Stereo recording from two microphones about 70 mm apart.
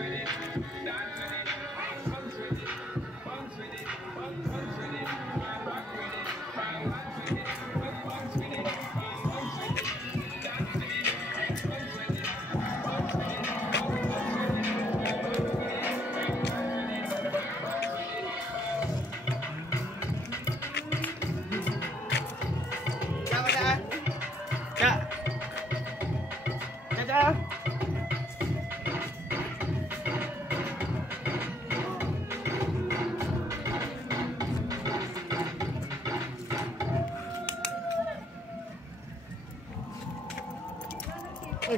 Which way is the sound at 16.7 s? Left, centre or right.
Centre.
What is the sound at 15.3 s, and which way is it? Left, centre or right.
Music, centre.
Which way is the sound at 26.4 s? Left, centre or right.
Centre.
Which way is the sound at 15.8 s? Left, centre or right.
Right.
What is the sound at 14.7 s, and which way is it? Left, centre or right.
Music, left.